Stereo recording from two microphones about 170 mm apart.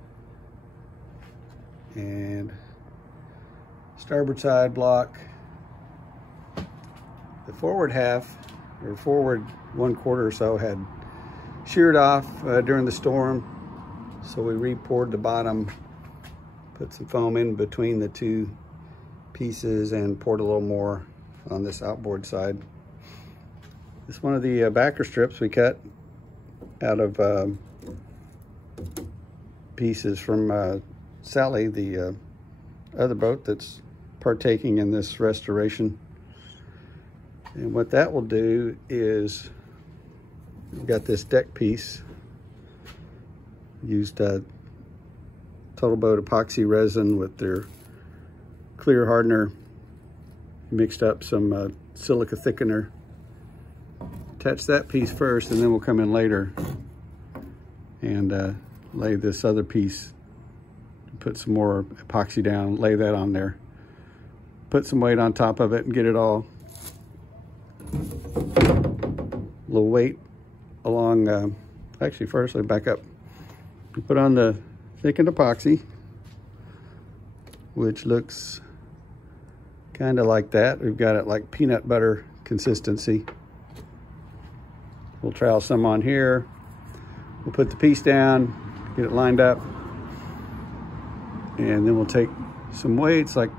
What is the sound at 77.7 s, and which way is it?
Speech, 20° right (ahead or behind).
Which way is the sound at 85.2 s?
10° right (ahead or behind).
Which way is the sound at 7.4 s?
20° right (ahead or behind).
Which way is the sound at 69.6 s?
10° right (ahead or behind).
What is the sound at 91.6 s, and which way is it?
Speech, 15° right (ahead or behind).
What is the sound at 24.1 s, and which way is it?
Speech, 15° right (ahead or behind).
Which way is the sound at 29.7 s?
15° right (ahead or behind).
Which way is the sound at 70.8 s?
15° right (ahead or behind).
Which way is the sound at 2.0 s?
20° right (ahead or behind).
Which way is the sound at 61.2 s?
10° right (ahead or behind).